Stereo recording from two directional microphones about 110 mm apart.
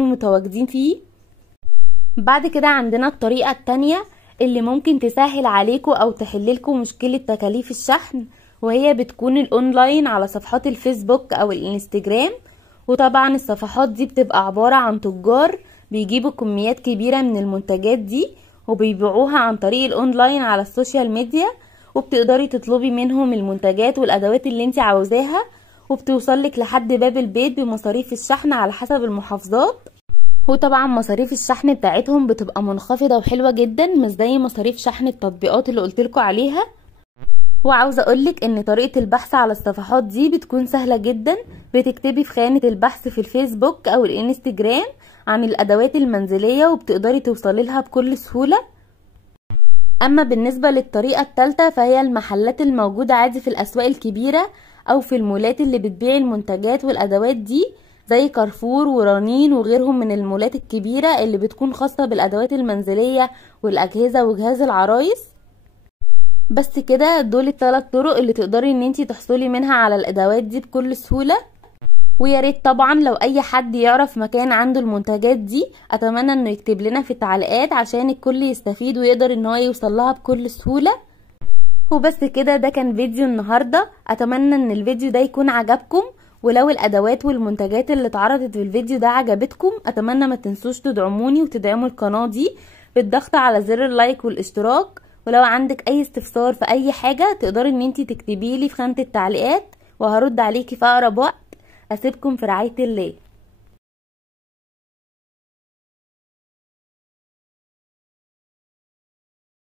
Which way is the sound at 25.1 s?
35° left (ahead or behind).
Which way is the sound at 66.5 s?
35° left (ahead or behind).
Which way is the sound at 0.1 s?
30° left (ahead or behind).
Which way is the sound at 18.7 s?
20° left (ahead or behind).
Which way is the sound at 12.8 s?
20° left (ahead or behind).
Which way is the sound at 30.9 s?
20° left (ahead or behind).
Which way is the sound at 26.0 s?
20° left (ahead or behind).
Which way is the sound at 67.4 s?
25° left (ahead or behind).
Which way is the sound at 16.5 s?
25° left (ahead or behind).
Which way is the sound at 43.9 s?
25° left (ahead or behind).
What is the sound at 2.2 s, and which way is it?
A woman's voice, 25° left (ahead or behind).